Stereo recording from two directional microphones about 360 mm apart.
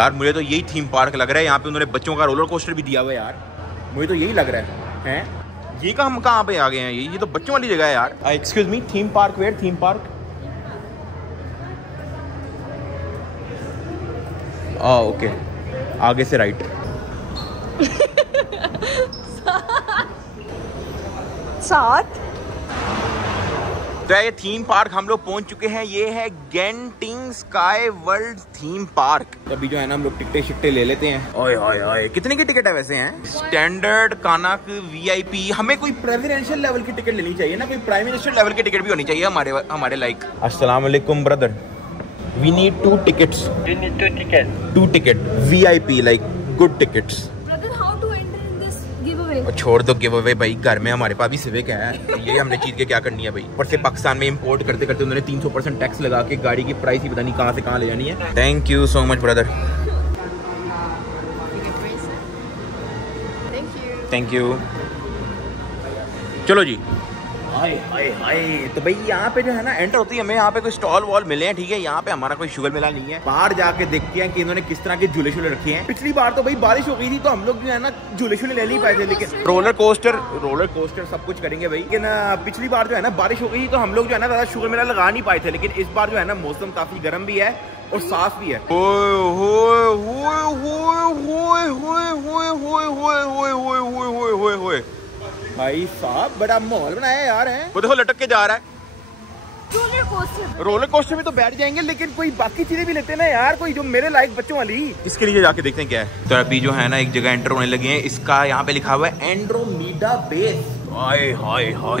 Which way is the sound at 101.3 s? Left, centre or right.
Centre.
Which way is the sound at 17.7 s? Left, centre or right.
Centre.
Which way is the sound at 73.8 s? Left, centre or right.
Centre.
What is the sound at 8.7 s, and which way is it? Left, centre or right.
Speech, centre.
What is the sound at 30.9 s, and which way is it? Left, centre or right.
Speech, centre.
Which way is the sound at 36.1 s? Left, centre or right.
Centre.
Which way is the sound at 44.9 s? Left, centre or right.
Centre.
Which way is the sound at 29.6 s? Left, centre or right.
Right.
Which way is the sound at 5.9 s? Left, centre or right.
Centre.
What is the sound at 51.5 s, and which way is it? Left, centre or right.
Speech, centre.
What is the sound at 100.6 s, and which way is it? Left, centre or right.
A man's voice, centre.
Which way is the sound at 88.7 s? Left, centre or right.
Centre.